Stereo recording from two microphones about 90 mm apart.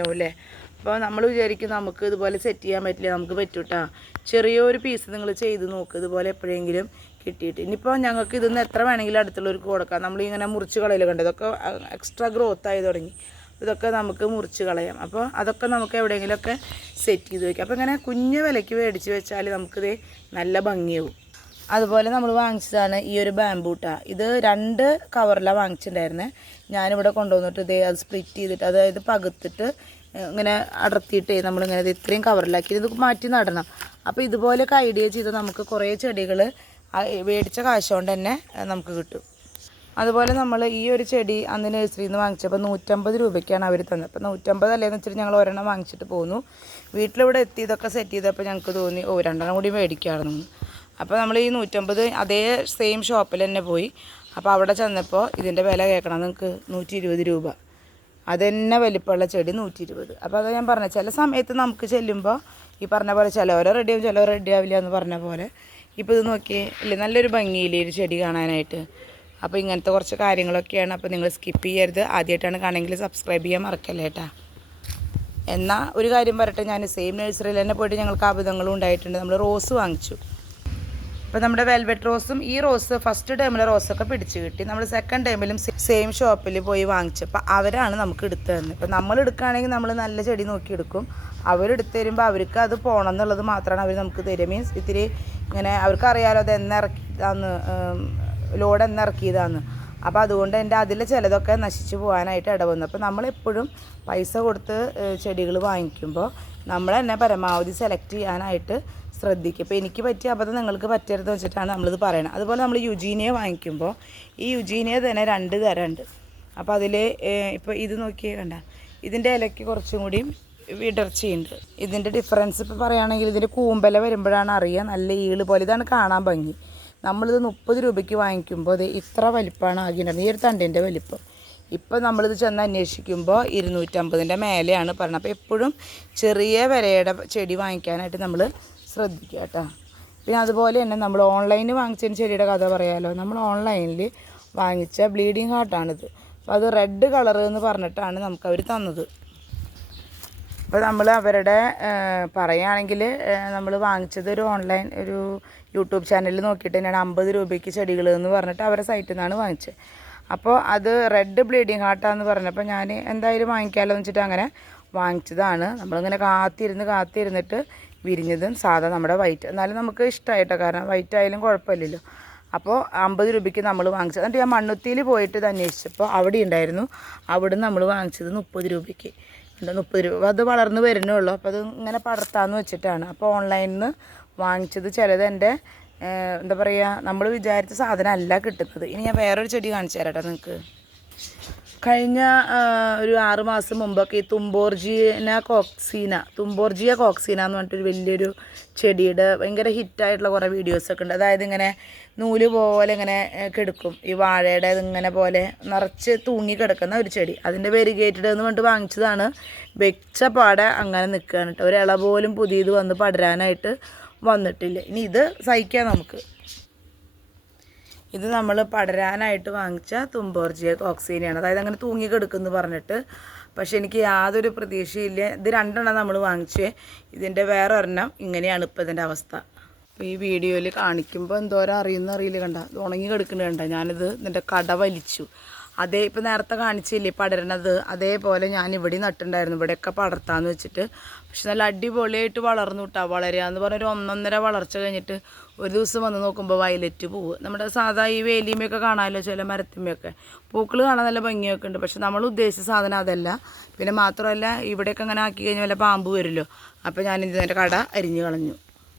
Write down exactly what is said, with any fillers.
അല്ലേ. അപ്പോൾ നമ്മൾ വിചാരിക്കും നമുക്ക് ഇതുപോലെ സെറ്റ് ചെയ്യാൻ പറ്റില്ല, നമുക്ക് പറ്റൂട്ടാ. ചെറിയൊരു പീസ് നിങ്ങൾ ചെയ്ത് നോക്ക്, ഇതുപോലെ എപ്പോഴെങ്കിലും കിട്ടിയിട്ട്. ഇനിയിപ്പോൾ ഞങ്ങൾക്ക് ഇതിൽ നിന്ന് എത്ര വേണമെങ്കിലും അടുത്തുള്ളവർക്ക് കൊടുക്കാം. നമ്മളിങ്ങനെ മുറിച്ച് കളയിൽ കണ്ടത് ഇതൊക്കെ എക്സ്ട്രാ ഗ്രോത്ത് ആയി തുടങ്ങി, ഇതൊക്കെ നമുക്ക് മുറിച്ച് കളയാം. അപ്പോൾ അതൊക്കെ നമുക്ക് എവിടെയെങ്കിലുമൊക്കെ സെറ്റ് ചെയ്ത് വയ്ക്കാം. അപ്പോൾ ഇങ്ങനെ കുഞ്ഞ് വിലയ്ക്ക് മേടിച്ച് വെച്ചാൽ നമുക്കിത് നല്ല ഭംഗിയാവും. അതുപോലെ നമ്മൾ വാങ്ങിച്ചതാണ് ഈ ഒരു ബാംബൂട്ടാ. ഇത് രണ്ട് കവറിലാണ് വാങ്ങിച്ചിട്ടുണ്ടായിരുന്നത്. ഞാനിവിടെ കൊണ്ടുവന്നിട്ട് ഇതേ അത് സ്പ്ലിറ്റ് ചെയ്തിട്ട് അതായത് പകുത്തിട്ട് ഇങ്ങനെ അടർത്തിയിട്ടേ നമ്മളിങ്ങനെ ഇത്രയും കവറിലാക്കി ഇത് മാറ്റി നടണം. അപ്പോൾ ഇതുപോലെയൊക്കെ ഐഡിയ ചെയ്ത് നമുക്ക് കുറേ ചെടികൾ മേടിച്ച കാശ് കൊണ്ട് തന്നെ നമുക്ക് കിട്ടും. അതുപോലെ നമ്മൾ ഈ ഒരു ചെടി അന്ന് നഴ്സറിയിൽ നിന്ന് വാങ്ങിച്ചപ്പോൾ നൂറ്റമ്പത് രൂപയ്ക്കാണ് അവർ തന്നത്. അപ്പോൾ നൂറ്റമ്പത് അല്ലേന്ന് വെച്ചിട്ട് ഞങ്ങൾ ഒരെണ്ണം വാങ്ങിച്ചിട്ട് പോന്നു. വീട്ടിലിവിടെ എത്തി ഇതൊക്കെ സെറ്റ് ചെയ്തപ്പോൾ ഞങ്ങൾക്ക് തോന്നി ഓ രണ്ടെണ്ണം കൂടി മേടിക്കുകയാണെന്ന്. അപ്പോൾ നമ്മൾ ഈ നൂറ്റമ്പത് അതേ സെയിം ഷോപ്പിൽ തന്നെ പോയി. അപ്പോൾ അവിടെ ചെന്നപ്പോൾ ഇതിൻ്റെ വില കേൾക്കണം, നിങ്ങൾക്ക് നൂറ്റി ഇരുപത് രൂപ. അതുതന്നെ വലിപ്പമുള്ള ചെടി നൂറ്റി ഇരുപത്. അപ്പോൾ അത് ഞാൻ പറഞ്ഞത് ചില സമയത്ത് നമുക്ക് ചെല്ലുമ്പോൾ ഈ പറഞ്ഞ പോലെ ചിലവരെ റെഡിയാവും ചിലവർ റെഡി ആവില്ല എന്ന് പറഞ്ഞ പോലെ. ഇപ്പോൾ ഇത് നോക്കിയേ ഇല്ലേ, നല്ലൊരു ഭംഗിയില്ലേ ഒരു ചെടി കാണാനായിട്ട്. അപ്പോൾ ഇങ്ങനത്തെ കുറച്ച് കാര്യങ്ങളൊക്കെയാണ്. അപ്പോൾ നിങ്ങൾ സ്കിപ്പ് ചെയ്യരുത്. ആദ്യമായിട്ടാണ് കാണുമെങ്കിൽ സബ്സ്ക്രൈബ് ചെയ്യാൻ മറക്കല്ലേ കേട്ടോ. എന്നാൽ ഒരു കാര്യം പറയട്ടെ, ഞാൻ സെയിം നഴ്സറിയിൽ തന്നെ പോയിട്ട് ഞങ്ങൾക്ക് അബദ്ധങ്ങളും ഉണ്ടായിട്ടുണ്ട്. നമ്മൾ റോസ് വാങ്ങിച്ചു. അപ്പോൾ നമ്മുടെ വെൽവെറ്റ് റോസും ഈ റോസ് ഫസ്റ്റ് ടൈമിലെ റോസൊക്കെ പിടിച്ച് കിട്ടി. നമ്മൾ സെക്കൻഡ് ടൈമിലും സെയിം ഷോപ്പിൽ പോയി വാങ്ങിച്ചപ്പോൾ അവരാണ് നമുക്ക് എടുത്തു തന്നത്. ഇപ്പോൾ നമ്മൾ എടുക്കുകയാണെങ്കിൽ നമ്മൾ നല്ല ചെടി നോക്കി എടുക്കും. അവരെടുത്ത് തരുമ്പോൾ അവർക്ക് അത് പോകണം എന്നുള്ളത് മാത്രമാണ് അവർ നമുക്ക് തരിക. മീൻസ് ഇത്തിരി ഇങ്ങനെ അവർക്കറിയാലോ അത് എന്നിറക്കിയതാന്ന്, ലോഡ് എന്നിറക്കിയതാന്ന്. അപ്പോൾ അതുകൊണ്ട് എൻ്റെ അതിൽ ചിലതൊക്കെ നശിച്ചു പോകാനായിട്ട് ഇടവന്നു. അപ്പോൾ നമ്മളെപ്പോഴും പൈസ കൊടുത്ത് ചെടികൾ വാങ്ങിക്കുമ്പോൾ നമ്മൾ തന്നെ പരമാവധി സെലക്ട് ചെയ്യാനായിട്ട് ശ്രദ്ധിക്കുക. ഇപ്പോൾ എനിക്ക് പറ്റിയ അബദ്ധം നിങ്ങൾക്ക് പറ്റരുതെന്ന് വെച്ചിട്ടാണ് നമ്മളിത് പറയുന്നത്. അതുപോലെ നമ്മൾ യുജീനിയ വാങ്ങിക്കുമ്പോൾ ഈ യുജീനിയ തന്നെ രണ്ട് തരമുണ്ട്. അപ്പോൾ അതിൽ ഇപ്പോൾ ഇത് നോക്കിയേ കണ്ട, ഇതിൻ്റെ ഇലയ്ക്ക് കുറച്ചും കൂടിയും വിടർച്ചയുണ്ട്. ഇതിൻ്റെ ഡിഫറൻസ് ഇപ്പോൾ പറയുകയാണെങ്കിൽ ഇതിൻ്റെ കൂമ്പല വരുമ്പോഴാണ് അറിയുക, നല്ല ഈള് പോലെ. ഇതാണ് കാണാൻ ഭംഗി. നമ്മളിത് മുപ്പത് രൂപയ്ക്ക് വാങ്ങിക്കുമ്പോൾ അത് ഇത്ര വലിപ്പമാണ് ആകിയിട്ടുള്ളത്, ഈ ഒരു തണ്ടിൻ്റെ വലിപ്പം. ഇപ്പോൾ നമ്മളിത് ചെന്ന് അന്വേഷിക്കുമ്പോൾ ഇരുന്നൂറ്റമ്പതിൻ്റെ മേലെയാണ് പറയുന്നത്. അപ്പോൾ എപ്പോഴും ചെറിയ വിലയുടെ ചെടി വാങ്ങിക്കാനായിട്ട് നമ്മൾ ശ്രദ്ധിക്കുക കേട്ടോ. പിന്നെ അതുപോലെ തന്നെ നമ്മൾ ഓൺലൈനിൽ വാങ്ങിച്ചതിന് ചെടിയുടെ കഥ പറയാമല്ലോ. നമ്മൾ ഓൺലൈനിൽ വാങ്ങിച്ച ബ്ലീഡിങ് ഹാർട്ടാണിത്. അപ്പോൾ അത് റെഡ് കളറ് എന്ന് പറഞ്ഞിട്ടാണ് നമുക്കവർ തന്നത്. അപ്പോൾ നമ്മൾ അവരുടെ പറയുകയാണെങ്കിൽ നമ്മൾ വാങ്ങിച്ചത് ഒരു ഓൺലൈൻ ഒരു യൂട്യൂബ് ചാനലിൽ നോക്കിയിട്ട് തന്നെയാണ് അമ്പത് രൂപയ്ക്ക് ചെടികൾ എന്ന് പറഞ്ഞിട്ട് അവരുടെ സൈറ്റിൽ നിന്നാണ് വാങ്ങിച്ചത്. അപ്പോൾ അത് റെഡ് ബ്ലീഡിങ് ഹാർട്ടാന്ന് പറഞ്ഞപ്പോൾ ഞാൻ എന്തായാലും വാങ്ങിക്കാമല്ലോ എന്ന് വെച്ചിട്ട് അങ്ങനെ വാങ്ങിച്ചതാണ്. നമ്മളിങ്ങനെ കാത്തിരുന്ന് കാത്തിരുന്നിട്ട് വിരിഞ്ഞതും സാധാ നമ്മുടെ വൈറ്റ്. എന്നാലും നമുക്ക് ഇഷ്ടമായിട്ടോ, കാരണം വൈറ്റ് ആയാലും കുഴപ്പമില്ലല്ലോ. അപ്പോൾ അമ്പത് രൂപയ്ക്ക് നമ്മൾ വാങ്ങിച്ചത്. എന്നിട്ട് ഞാൻ മണ്ണുത്തിയിൽ പോയിട്ട് ഇത് അന്വേഷിച്ചപ്പോൾ അവിടെ ഉണ്ടായിരുന്നു. അവിടെ നമ്മൾ വാങ്ങിച്ചത് മുപ്പത് രൂപയ്ക്ക്. എന്താ മുപ്പത് രൂപ അത് വളർന്ന് വരുന്നേ ഉള്ളൂ. അപ്പോൾ അത് ഇങ്ങനെ പടർത്താമെന്ന് വെച്ചിട്ടാണ്. അപ്പോൾ ഓൺലൈനിൽ നിന്ന് വാങ്ങിച്ചത് ചിലത് എൻ്റെ എന്താ പറയുക നമ്മൾ വിചാരിച്ച സാധനം അല്ല കിട്ടുന്നത്. ഇനി ഞാൻ വേറൊരു ചെടി കാണിച്ചു തരാം കേട്ടോ നിങ്ങൾക്ക്. കഴിഞ്ഞ ഒരു ആറ് മാസം മുമ്പൊക്കെ ഈ തുമ്പോർജിന കോക്സീന തുമ്പോർജിയ കോക്സീന എന്ന് പറഞ്ഞിട്ടൊരു വലിയൊരു ചെടിയുടെ ഭയങ്കര ഹിറ്റായിട്ടുള്ള കുറേ വീഡിയോസൊക്കെ ഉണ്ട്. അതായത് ഇങ്ങനെ നൂല് പോലെ ഇങ്ങനെ കിടക്കും, ഈ വാഴയുടെ ഇതിങ്ങനെ പോലെ നിറച്ച് തൂങ്ങി കിടക്കുന്ന ഒരു ചെടി. അതിൻ്റെ വെരിഗേറ്റഡ് എന്ന് പറഞ്ഞിട്ട് വാങ്ങിച്ചതാണ്. വെച്ച പാടെ അങ്ങനെ നിൽക്കുകയാണ് കേട്ടോ. ഒരിള പോലും പുതിയത് വന്ന് പടരാനായിട്ട് വന്നിട്ടില്ല. ഇനി ഇത് സഹിക്കാം നമുക്ക്. ഇത് നമ്മൾ പടരാനായിട്ട് വാങ്ങിച്ച തുമ്പോർജിയ കോക്സീനയാണ്. അതായത് അങ്ങനെ തൂങ്ങി കിടക്കുമെന്ന് പറഞ്ഞിട്ട്. പക്ഷെ എനിക്ക് യാതൊരു പ്രതീക്ഷയില്ല. ഇത് രണ്ടെണ്ണം നമ്മൾ വാങ്ങിച്ചേ. ഇതിൻ്റെ വേറെ ഒരെണ്ണം ഇങ്ങനെയാണ് ഇപ്പോൾ ഇതിൻ്റെ അവസ്ഥ. അപ്പോൾ ഈ വീഡിയോയിൽ കാണിക്കുമ്പോൾ എന്തോരം അറിയുന്ന അറിയില്ല. കണ്ട ഇത് ഉണങ്ങി കിടക്കുന്നത് കണ്ട. ഞാനിത് ഇതിൻ്റെ കട വലിച്ചു. അതേ ഇപ്പോൾ നേരത്തെ കാണിച്ചില്ലേ പടരണത്, അതേപോലെ ഞാൻ ഇവിടെ നട്ടുണ്ടായിരുന്നു. ഇവിടെയൊക്കെ പടർത്താമെന്ന് വെച്ചിട്ട്. പക്ഷെ നല്ല അടിപൊളിയായിട്ട് വളർന്നു കിട്ടാ. വളരുകയെന്ന് പറഞ്ഞൊരു ഒന്നൊന്നര വളർച്ച കഴിഞ്ഞിട്ട് ഒരു ദിവസം വന്ന് നോക്കുമ്പോൾ വയലറ്റ് പൂവ്. നമ്മുടെ സാധാ ഈ വേലിമയൊക്കെ കാണാമല്ലോ ചില മരത്തിമയൊക്കെ പൂക്കൾ കാണാൻ നല്ല ഭംഗിയൊക്കെ ഉണ്ട്. പക്ഷെ നമ്മൾ ഉദ്ദേശിച്ച സാധനം അതല്ല. പിന്നെ മാത്രമല്ല ഇവിടെയൊക്കെ അങ്ങനെ ആക്കി കഴിഞ്ഞാൽ വല്ല പാമ്പ് വരുമല്ലോ. അപ്പോൾ ഞാൻ ഇതിൻ്റെ കട അരിഞ്ഞു കളഞ്ഞു.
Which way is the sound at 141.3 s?
25° left (ahead or behind).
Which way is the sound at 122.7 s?
40° left (ahead or behind).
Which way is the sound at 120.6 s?
5° right (ahead or behind).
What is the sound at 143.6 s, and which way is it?
Speech, 25° left (ahead or behind).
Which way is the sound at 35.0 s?
30° left (ahead or behind).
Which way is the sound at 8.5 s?
10° left (ahead or behind).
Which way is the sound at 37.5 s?
5° right (ahead or behind).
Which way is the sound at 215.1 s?
5° left (ahead or behind).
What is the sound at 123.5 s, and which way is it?
Speech, 30° left (ahead or behind).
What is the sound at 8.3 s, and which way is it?
Speech, centre (ahead or behind).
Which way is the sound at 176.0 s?
10° left (ahead or behind).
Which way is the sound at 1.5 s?
5° left (ahead or behind).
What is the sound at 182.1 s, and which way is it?
Speech, 35° left (ahead or behind).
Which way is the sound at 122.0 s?
20° left (ahead or behind).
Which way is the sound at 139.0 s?
55° left (ahead or behind).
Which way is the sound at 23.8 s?
25° left (ahead or behind).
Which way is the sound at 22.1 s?
25° left (ahead or behind).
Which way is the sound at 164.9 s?
25° left (ahead or behind).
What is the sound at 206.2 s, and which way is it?
Speech, centre (ahead or behind).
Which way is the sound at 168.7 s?
25° left (ahead or behind).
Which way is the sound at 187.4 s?
5° right (ahead or behind).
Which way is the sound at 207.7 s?
40° left (ahead or behind).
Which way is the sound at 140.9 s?
30° left (ahead or behind).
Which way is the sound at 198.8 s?
15° left (ahead or behind).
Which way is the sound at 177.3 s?
15° right (ahead or behind).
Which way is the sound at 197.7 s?
25° left (ahead or behind).